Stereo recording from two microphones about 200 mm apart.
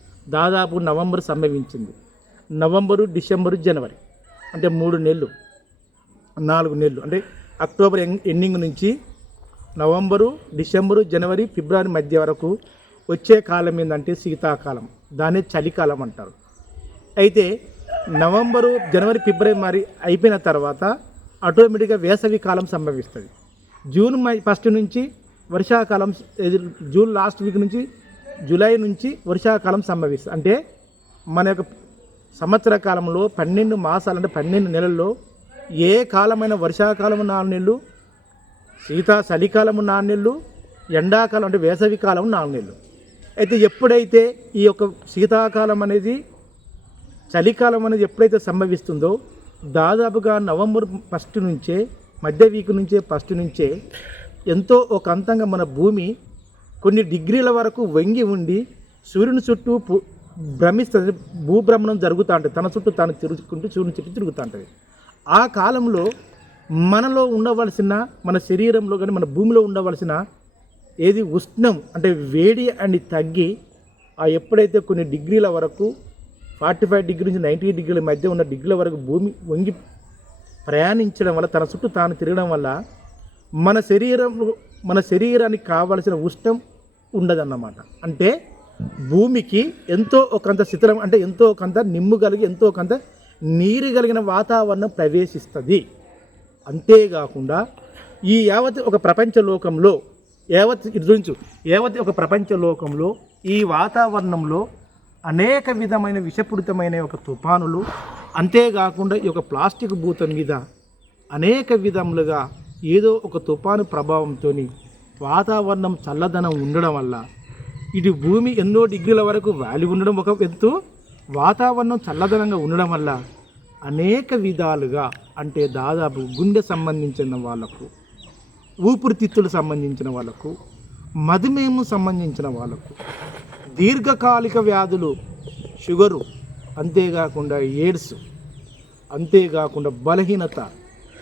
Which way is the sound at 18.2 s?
10° right (ahead or behind).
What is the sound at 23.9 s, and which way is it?
A man's voice, 10° right (ahead or behind).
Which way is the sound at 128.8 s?
15° right (ahead or behind).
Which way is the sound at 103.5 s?
Centre (ahead or behind).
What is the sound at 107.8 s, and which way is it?
Speech, 5° right (ahead or behind).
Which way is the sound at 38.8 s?
10° right (ahead or behind).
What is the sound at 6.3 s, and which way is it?
A man's voice, 15° right (ahead or behind).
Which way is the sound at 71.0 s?
10° right (ahead or behind).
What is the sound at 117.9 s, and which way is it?
A man's voice, 10° right (ahead or behind).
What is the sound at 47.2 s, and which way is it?
A man's voice, 10° right (ahead or behind).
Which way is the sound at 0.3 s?
10° right (ahead or behind).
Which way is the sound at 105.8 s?
15° left (ahead or behind).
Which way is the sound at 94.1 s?
15° right (ahead or behind).